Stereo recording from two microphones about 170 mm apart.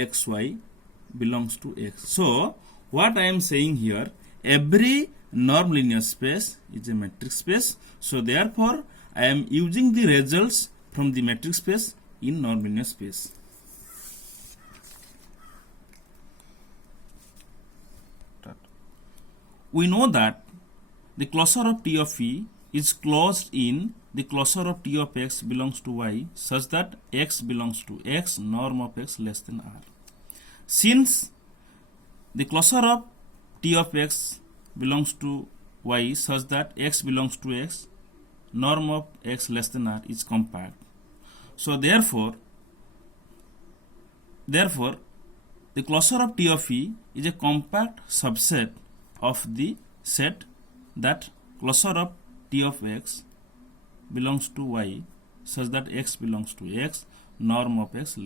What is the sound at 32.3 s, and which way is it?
Speech, 55° right (ahead or behind).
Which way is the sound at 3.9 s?
55° right (ahead or behind).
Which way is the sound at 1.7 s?
55° right (ahead or behind).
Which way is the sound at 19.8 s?
50° right (ahead or behind).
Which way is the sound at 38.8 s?
50° right (ahead or behind).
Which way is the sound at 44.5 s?
50° right (ahead or behind).